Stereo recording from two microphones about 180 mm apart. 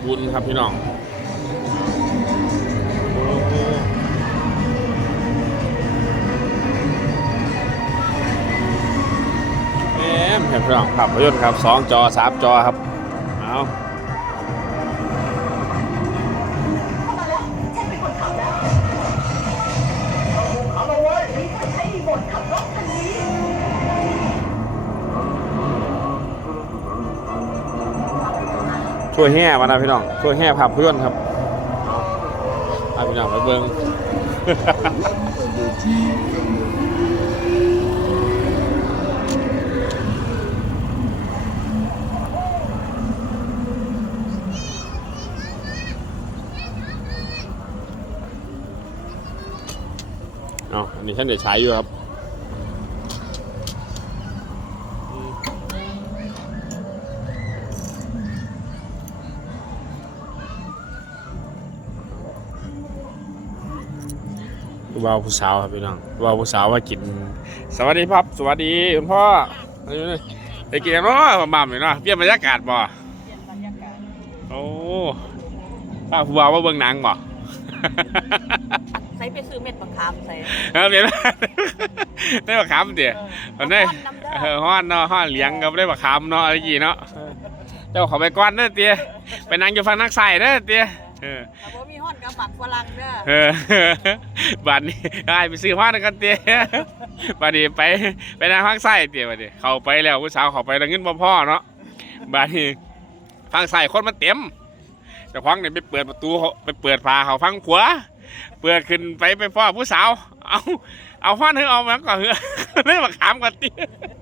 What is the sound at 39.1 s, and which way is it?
Vehicle, 70° right (ahead or behind).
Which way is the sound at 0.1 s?
30° right (ahead or behind).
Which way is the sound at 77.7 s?
10° right (ahead or behind).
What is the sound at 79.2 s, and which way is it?
A woman's voice, 40° left (ahead or behind).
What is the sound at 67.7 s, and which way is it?
Speech, 10° right (ahead or behind).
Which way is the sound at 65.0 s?
30° right (ahead or behind).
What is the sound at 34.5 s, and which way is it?
Speech, 5° left (ahead or behind).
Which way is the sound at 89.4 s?
Centre (ahead or behind).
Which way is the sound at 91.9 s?
45° left (ahead or behind).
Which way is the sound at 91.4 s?
5° left (ahead or behind).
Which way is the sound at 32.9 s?
30° right (ahead or behind).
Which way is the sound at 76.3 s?
10° right (ahead or behind).